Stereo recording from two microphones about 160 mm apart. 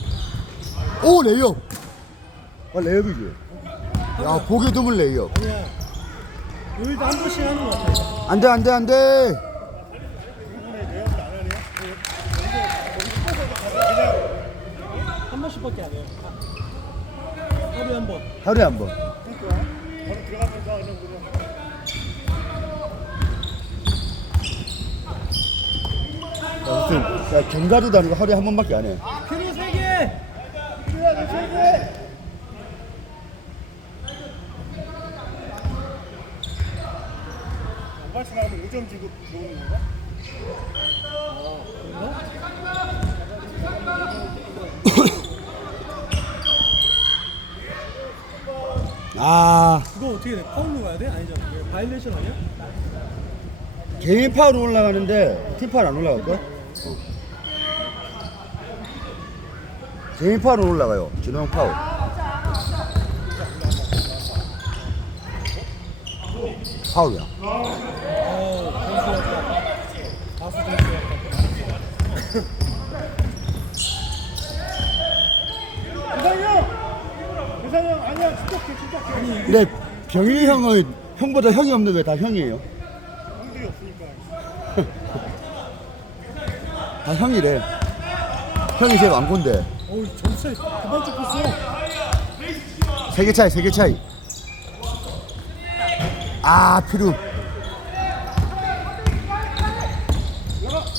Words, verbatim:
오 레이업. 아 레이업이지. 야 보기 드물 레이업. 아니야. 여기도 한 번씩 하는 거 같아. 안돼 안돼 안돼. 한 번씩밖에 안 해요. 하루에 한 번. 하루에 한 번. 그러니까 바로 들어가면서 하는 거죠. 무슨 야 견과류도 아니고 하루에 한 번밖에 안 해. 필요 세 개. 필요하네 세 개. 오바치 나오면 오 점 지급 들어오는 건가? 어, 아. 그거 어떻게 돼? 파울로 가야 돼? 아니잖아. 바이올레이션 아니야? 개인 파울 올라가는데 팀 파울 안 올라갈까? 어. 개인 파울은 올라가요. 진호 형 파울. 파울이야. 어, 가수 선수. 이상형! 이상형 아니야, 침착해, 침착해. 근데 병일이 형은 형보다 형이 없는 게 다 형이에요. 형들이 없으니까. 다 형이래. 형이 제일 왕건데. 어우, 점수 그만 쫓겼어. 세 개 차이, 세 개 차이. 아, 피루.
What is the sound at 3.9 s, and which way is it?
Basketball bounce, 15° left (ahead or behind).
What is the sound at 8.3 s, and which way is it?
Speech, 20° left (ahead or behind).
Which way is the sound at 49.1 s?
40° right (ahead or behind).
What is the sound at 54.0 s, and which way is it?
A man's voice, 45° right (ahead or behind).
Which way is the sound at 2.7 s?
20° left (ahead or behind).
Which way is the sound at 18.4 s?
20° left (ahead or behind).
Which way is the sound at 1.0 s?
30° left (ahead or behind).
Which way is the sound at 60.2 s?
20° right (ahead or behind).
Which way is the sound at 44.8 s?
40° right (ahead or behind).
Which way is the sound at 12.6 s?
90° right.